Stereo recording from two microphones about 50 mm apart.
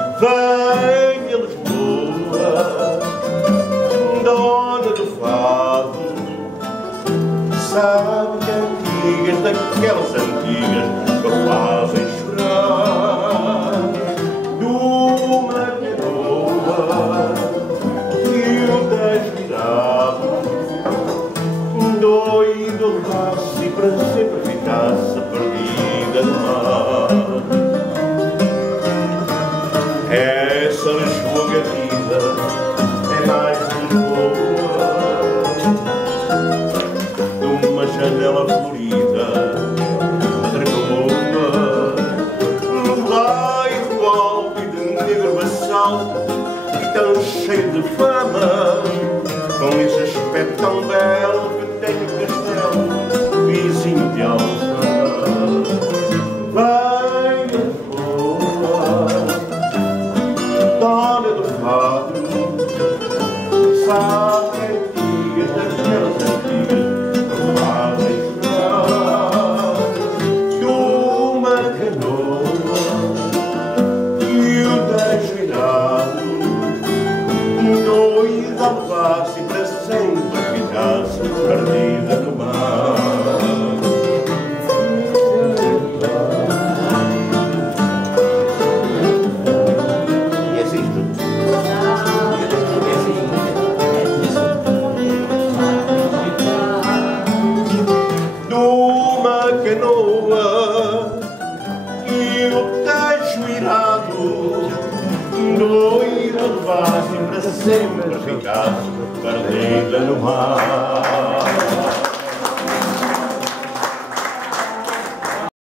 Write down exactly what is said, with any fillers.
Venha Lisboa, dona do fado, sabe cantigas daquelas antigas que fazem chorar. Numa canoa que eu deixo virado, doido laço e para sempre ficasse perdida no mar. Essa Lisboa garrida é mais Lisboa de uma janela florida na Dragoa, num bairro alto e de negro basalto e tão cheio de fama, com esse aspecto tão belo que tem o castelo vizinho de Alfama. Vai Lisboa, dona do fado, sabe antigas daquelas antigas que fazem chorar. Numa canoa que eu deixo virado, doida ao passo e para sempre ficasse perdida no mar. Canoa que eu deixo irado, doida levar-se para sempre ficar perdida no mar.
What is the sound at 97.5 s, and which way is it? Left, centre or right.
Music, centre.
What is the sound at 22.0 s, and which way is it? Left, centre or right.
Music, left.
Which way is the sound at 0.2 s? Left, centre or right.
Centre.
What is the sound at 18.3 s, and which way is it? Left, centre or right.
Music, left.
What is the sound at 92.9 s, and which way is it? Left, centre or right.
Music, right.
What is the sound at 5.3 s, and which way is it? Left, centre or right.
Mantra, centre.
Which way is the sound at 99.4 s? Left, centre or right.
Centre.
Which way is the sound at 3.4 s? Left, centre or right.
Left.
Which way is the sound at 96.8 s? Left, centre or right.
Right.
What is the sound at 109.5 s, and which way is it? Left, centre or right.
Music, centre.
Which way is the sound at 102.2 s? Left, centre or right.
Centre.